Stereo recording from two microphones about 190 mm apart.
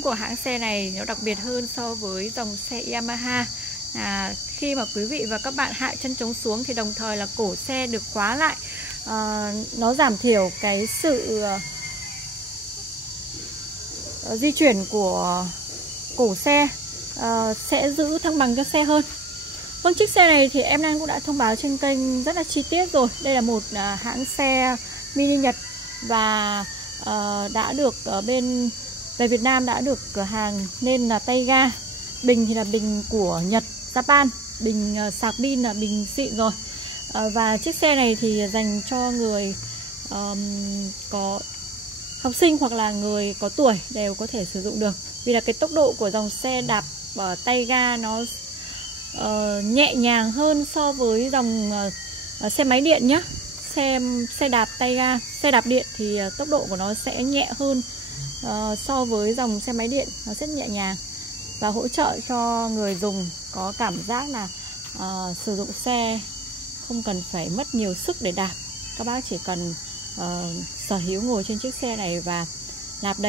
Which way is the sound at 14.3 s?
15° right (ahead or behind).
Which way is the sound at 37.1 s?
25° right (ahead or behind).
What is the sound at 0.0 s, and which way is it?
Cricket, 5° right (ahead or behind).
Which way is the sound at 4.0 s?
5° right (ahead or behind).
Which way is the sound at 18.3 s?
30° right (ahead or behind).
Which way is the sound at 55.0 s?
30° right (ahead or behind).